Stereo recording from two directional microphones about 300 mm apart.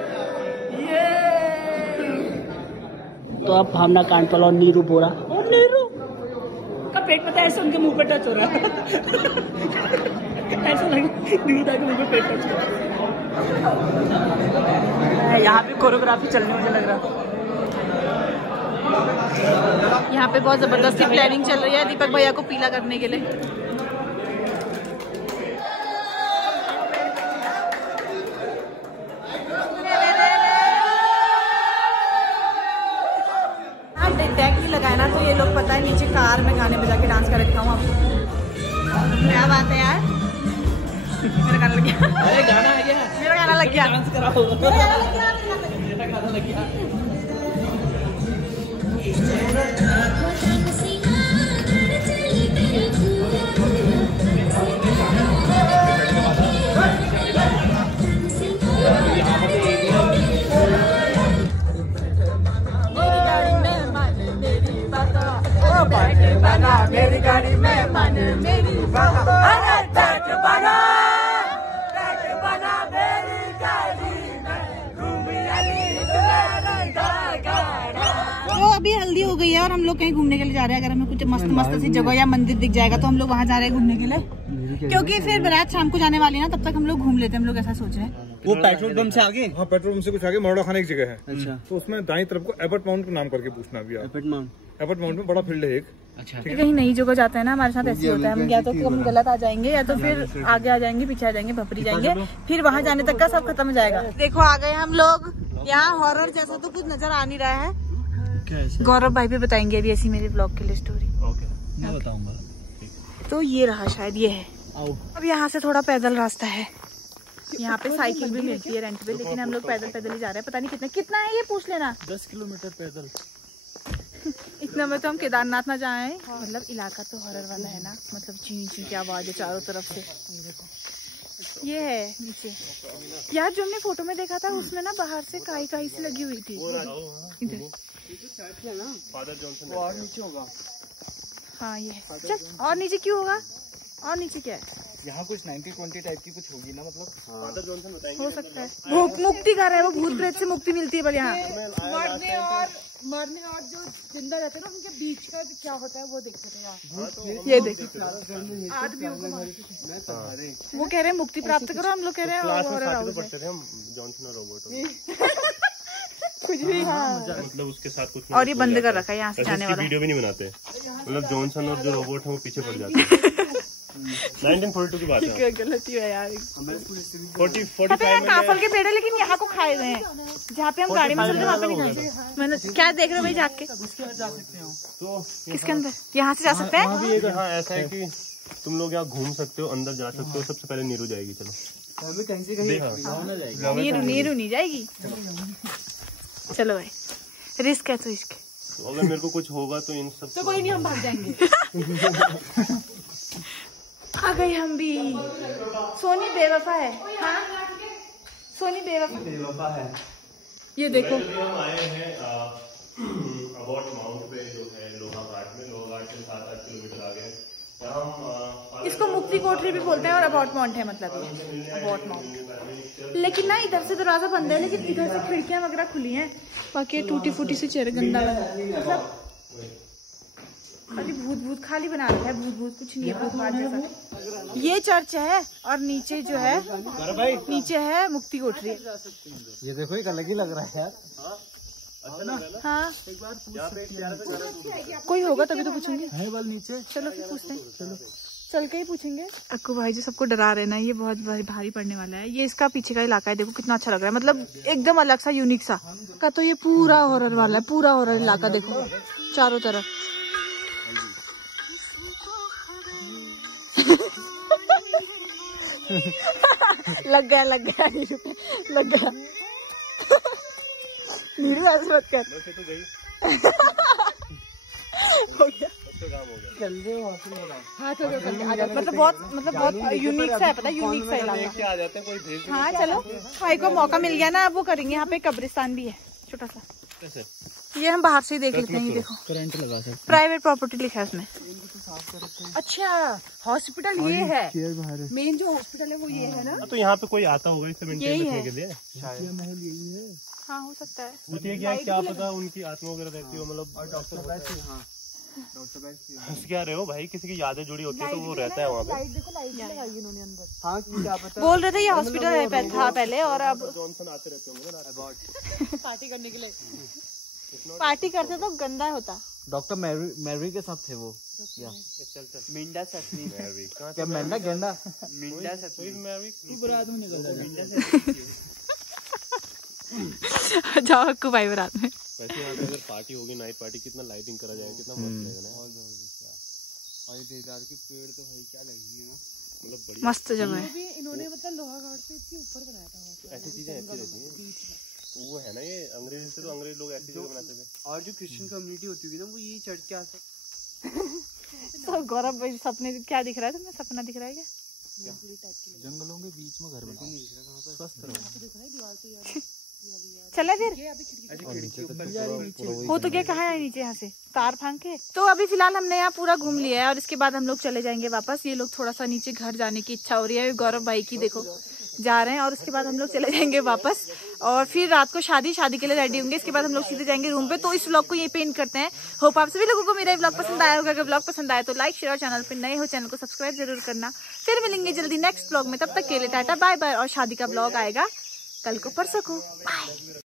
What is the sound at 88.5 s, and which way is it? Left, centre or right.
A man's voice, right.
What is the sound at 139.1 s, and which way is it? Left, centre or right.
Speech, centre.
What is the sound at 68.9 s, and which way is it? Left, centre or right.
Battle cry, centre.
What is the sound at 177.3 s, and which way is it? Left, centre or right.
Speech, left.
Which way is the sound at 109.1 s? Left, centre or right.
Centre.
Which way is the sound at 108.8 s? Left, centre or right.
Centre.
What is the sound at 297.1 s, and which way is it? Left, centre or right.
Speech, right.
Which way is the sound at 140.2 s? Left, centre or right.
Left.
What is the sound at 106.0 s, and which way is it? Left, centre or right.
Speech, centre.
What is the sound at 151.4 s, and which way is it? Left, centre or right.
Speech, centre.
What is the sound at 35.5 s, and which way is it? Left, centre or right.
A woman's voice, centre.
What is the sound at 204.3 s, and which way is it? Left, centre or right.
Speech, centre.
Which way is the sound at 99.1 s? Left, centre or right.
Centre.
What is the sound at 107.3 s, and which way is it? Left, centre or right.
Speech, centre.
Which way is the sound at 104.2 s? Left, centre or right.
Centre.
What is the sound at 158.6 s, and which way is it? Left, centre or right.
Speech, centre.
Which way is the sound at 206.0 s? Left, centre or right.
Centre.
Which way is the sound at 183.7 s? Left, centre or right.
Centre.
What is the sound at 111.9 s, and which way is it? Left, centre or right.
Speech, right.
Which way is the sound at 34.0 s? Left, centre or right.
Centre.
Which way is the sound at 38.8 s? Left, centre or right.
Centre.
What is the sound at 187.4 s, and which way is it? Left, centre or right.
Cricket, centre.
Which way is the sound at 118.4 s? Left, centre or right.
Centre.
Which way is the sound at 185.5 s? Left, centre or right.
Centre.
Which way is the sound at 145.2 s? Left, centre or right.
Centre.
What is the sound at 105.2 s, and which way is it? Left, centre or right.
Speech, centre.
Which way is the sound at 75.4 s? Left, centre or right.
Centre.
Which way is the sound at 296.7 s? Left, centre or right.
Centre.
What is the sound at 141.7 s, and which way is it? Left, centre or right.
Speech, left.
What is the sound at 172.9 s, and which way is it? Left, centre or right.
Speech, centre.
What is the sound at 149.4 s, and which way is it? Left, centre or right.
Speech, centre.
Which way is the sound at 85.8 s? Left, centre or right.
Centre.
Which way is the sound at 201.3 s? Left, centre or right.
Centre.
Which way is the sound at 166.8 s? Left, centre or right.
Centre.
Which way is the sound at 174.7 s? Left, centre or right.
Centre.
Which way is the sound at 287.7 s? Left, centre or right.
Centre.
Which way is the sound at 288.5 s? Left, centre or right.
Right.